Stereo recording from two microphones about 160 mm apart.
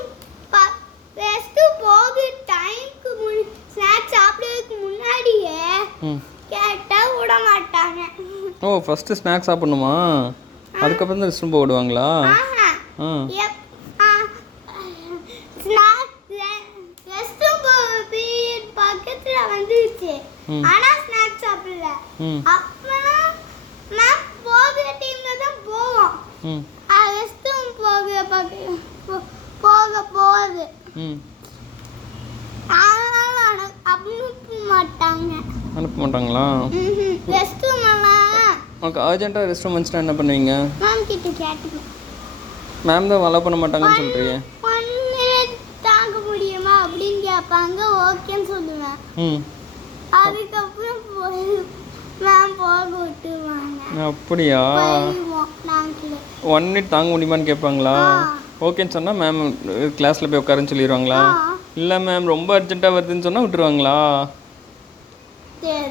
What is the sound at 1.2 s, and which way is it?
Child singing, 45° right (ahead or behind).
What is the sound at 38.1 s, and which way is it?
Baby cry, 35° right (ahead or behind).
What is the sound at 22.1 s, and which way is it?
A child's voice, 20° right (ahead or behind).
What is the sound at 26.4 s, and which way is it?
Child singing, 25° right (ahead or behind).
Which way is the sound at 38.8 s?
20° right (ahead or behind).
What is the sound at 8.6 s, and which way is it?
Speech, 20° right (ahead or behind).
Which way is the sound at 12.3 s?
50° right (ahead or behind).